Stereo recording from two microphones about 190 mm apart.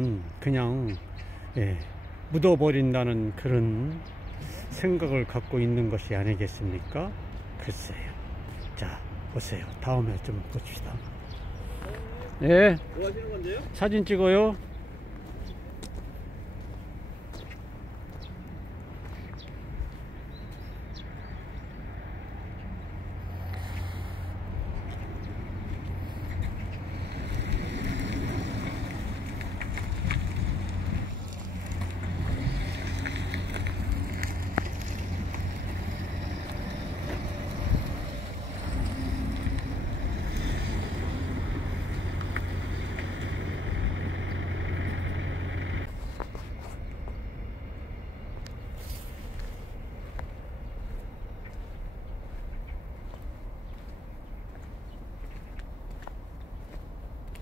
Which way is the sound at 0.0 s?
10° right (ahead or behind).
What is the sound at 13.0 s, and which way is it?
Speech, 50° left (ahead or behind).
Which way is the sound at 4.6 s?
15° right (ahead or behind).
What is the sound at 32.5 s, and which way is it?
Vehicle, 60° right (ahead or behind).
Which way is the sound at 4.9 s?
10° right (ahead or behind).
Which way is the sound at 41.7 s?
90° right.